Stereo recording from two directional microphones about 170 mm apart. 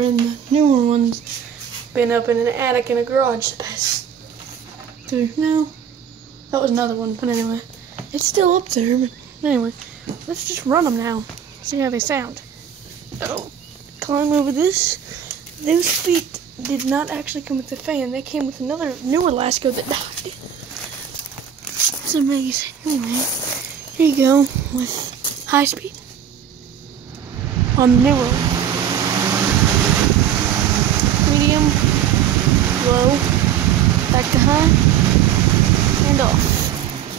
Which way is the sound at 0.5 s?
40° right (ahead or behind).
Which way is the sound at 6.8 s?
15° right (ahead or behind).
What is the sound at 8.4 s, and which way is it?
Speech, 45° right (ahead or behind).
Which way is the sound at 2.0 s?
15° right (ahead or behind).